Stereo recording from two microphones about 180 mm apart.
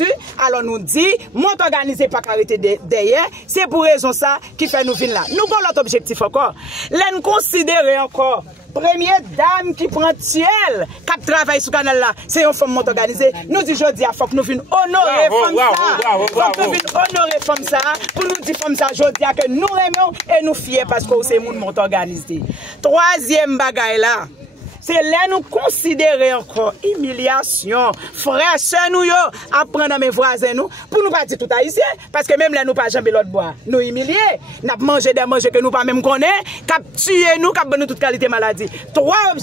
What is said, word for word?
alors nous dit, monte organisé pas carité derrière, c'est pour raison ça qui fait nous venir là. Nous avons l'autre objectif encore. Là, nous considérer encore, première dame qui prend tiel, qui travaille sur le canal là, c'est une femme monte organisée. Nous disons aujourd'hui, il faut que nous venions honorer femme ça. Il faut que nous venions honorer femme ça, pour nous dire femme ça aujourd'hui que nous aimons et nous fiers parce que c'est une monte organisée. Troisième bagaille là. C'est là nous considérer encore humiliation. Frère, soeur, nous yo, apprendre à mes voisins nous, pour nous pas dire tout haïtien, parce que même là nous pas jamais l'autre bois. Nous humilier, nous mangé des manger que nous pas même connaître, cap tuer nous, cap nous toute qualité maladie. Trois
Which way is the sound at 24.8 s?
10° right (ahead or behind).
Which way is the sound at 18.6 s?
5° right (ahead or behind).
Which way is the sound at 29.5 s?
10° right (ahead or behind).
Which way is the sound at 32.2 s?
5° right (ahead or behind).